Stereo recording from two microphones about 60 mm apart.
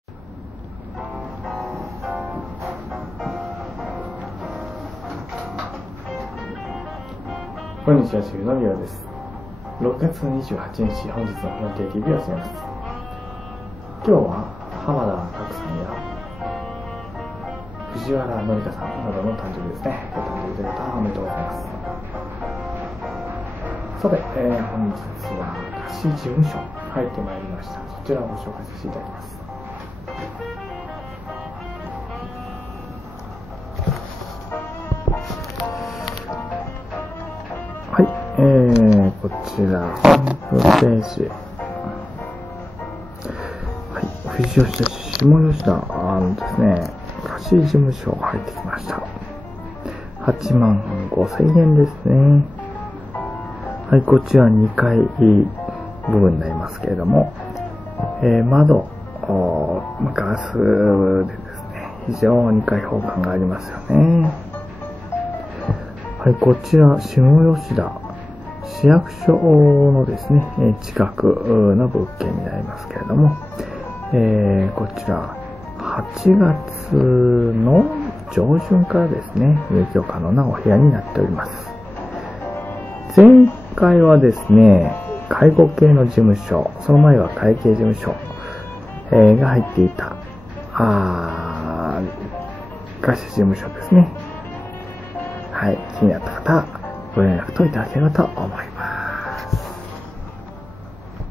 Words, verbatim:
こんにちは、主婦のビオです。ろくがつにじゅうはちにち、本日の不安定 ティーブイ を始めます。今日は浜田岳さんや藤原紀香さんなどの誕生日ですね。お誕生日という方おめでとうございます。さて、えー、本日は貸し事務所入ってまいりました。そちらをご紹介させていただきます。はい、えー、こちらホームページ、はい、富士吉田市下吉田のですね、貸し事務所入ってきました。はちまんごせんえんですね。はい、こちらにかい部分になりますけれども、えー、窓、ガスでですね、非常に開放感がありますよね。はい、こちら下吉田市役所のですね、近くの物件になりますけれども、えー、こちらはちがつの上旬からですね、入居可能なお部屋になっております。前回はですね、介護系の事務所、その前は会計事務所、えー、が入っていたあ貸し事務所ですね。はい、気になった方、ご連絡といただければと思います。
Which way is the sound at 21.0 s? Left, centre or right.
Right.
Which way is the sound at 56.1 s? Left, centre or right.
Right.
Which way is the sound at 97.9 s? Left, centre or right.
Centre.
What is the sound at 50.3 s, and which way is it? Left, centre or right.
Speech, centre.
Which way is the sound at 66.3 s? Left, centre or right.
Right.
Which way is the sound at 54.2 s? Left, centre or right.
Centre.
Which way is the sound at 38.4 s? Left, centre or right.
Centre.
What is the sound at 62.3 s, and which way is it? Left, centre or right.
Speech, right.